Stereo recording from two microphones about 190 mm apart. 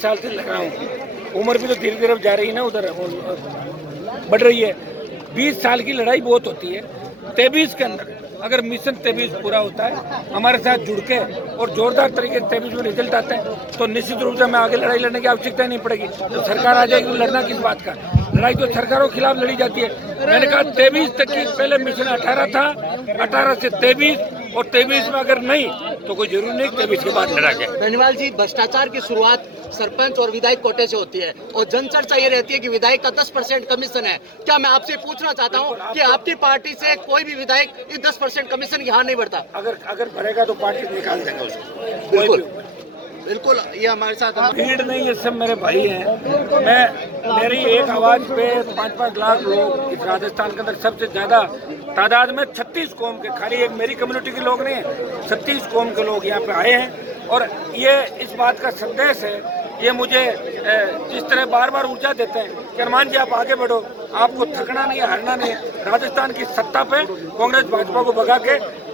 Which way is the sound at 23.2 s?
10° right (ahead or behind).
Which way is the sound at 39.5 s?
15° right (ahead or behind).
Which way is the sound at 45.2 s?
10° right (ahead or behind).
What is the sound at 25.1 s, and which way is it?
A man's voice, 10° right (ahead or behind).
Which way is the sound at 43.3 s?
65° right (ahead or behind).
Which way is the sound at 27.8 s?
55° right (ahead or behind).